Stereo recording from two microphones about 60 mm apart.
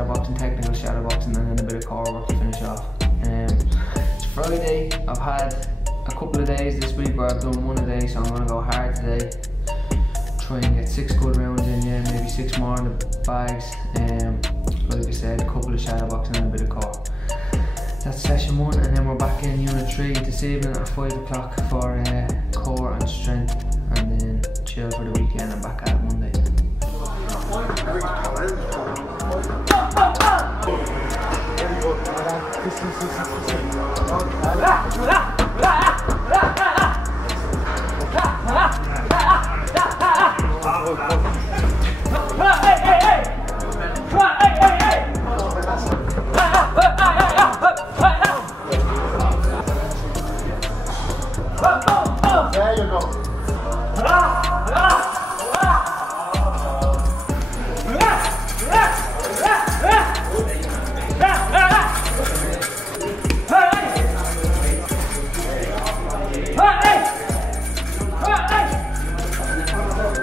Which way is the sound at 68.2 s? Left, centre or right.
Centre.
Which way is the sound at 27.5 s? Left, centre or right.
Centre.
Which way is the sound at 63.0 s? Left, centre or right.
Centre.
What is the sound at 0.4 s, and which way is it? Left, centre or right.
Music, centre.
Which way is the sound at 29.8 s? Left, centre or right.
Centre.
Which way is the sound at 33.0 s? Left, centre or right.
Centre.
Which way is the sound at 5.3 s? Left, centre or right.
Left.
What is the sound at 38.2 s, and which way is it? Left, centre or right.
Music, centre.